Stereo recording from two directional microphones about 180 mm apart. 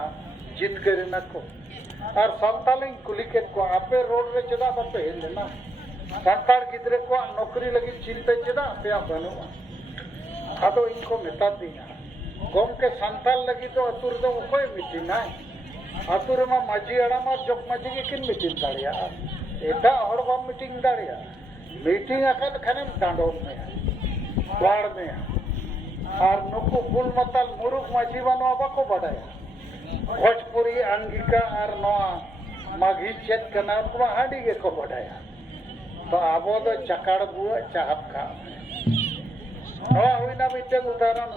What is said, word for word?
जित कर और सानताल कुली के आपे रोड रे चेदा बापे हेलना सानताल गिद्रे को नौकरी लगी चिंता चेदा पे बनूआ आदो इनको मेता दीना गोम के सानताल लगी तो अतुर दो कोई मिटिना अतुर मा माजी अड़ामा जब माजी के किन मिटिन दाड़िया एटा और बम मीटिंग दाड़िया मीटिंग अकन खनेम डांडोम में वाड़ में और नुकु बुल मतल मुरुक माजी बनो बाको बढ़ाया भोजपुरी अंगिका और नवा माघी चेत कना उनको हाडी के को बढ़ाया तो आबो दो चकाड़ बुआ चाहत का नवा हुई ना मिटे उदाहरण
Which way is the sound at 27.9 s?
10° left (ahead or behind).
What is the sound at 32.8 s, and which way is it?
A man's voice, 10° left (ahead or behind).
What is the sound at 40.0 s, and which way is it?
A man's voice, 10° left (ahead or behind).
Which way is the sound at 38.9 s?
55° left (ahead or behind).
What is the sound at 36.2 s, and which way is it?
A man's voice, 10° left (ahead or behind).